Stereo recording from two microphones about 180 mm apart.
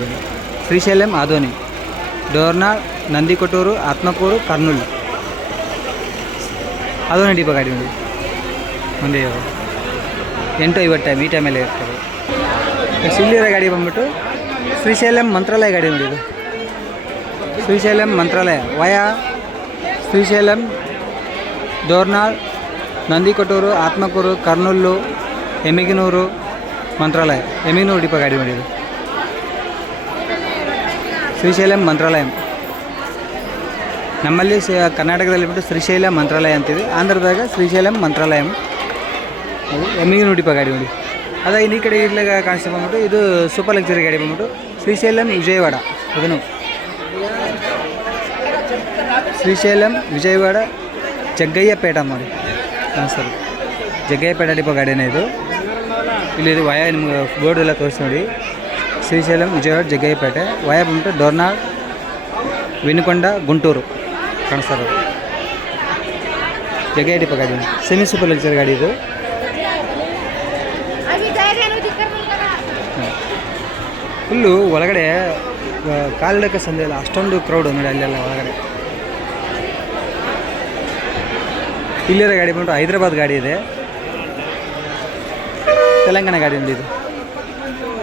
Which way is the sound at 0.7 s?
15° left (ahead or behind).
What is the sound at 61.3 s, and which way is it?
Speech, 10° left (ahead or behind).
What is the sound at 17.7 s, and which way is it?
Speech, 10° left (ahead or behind).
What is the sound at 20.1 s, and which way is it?
Speech, 25° left (ahead or behind).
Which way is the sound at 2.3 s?
15° left (ahead or behind).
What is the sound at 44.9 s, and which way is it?
Speech, 15° left (ahead or behind).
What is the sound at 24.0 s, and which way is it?
A man's voice, centre (ahead or behind).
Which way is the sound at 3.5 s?
Centre (ahead or behind).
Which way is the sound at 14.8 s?
10° left (ahead or behind).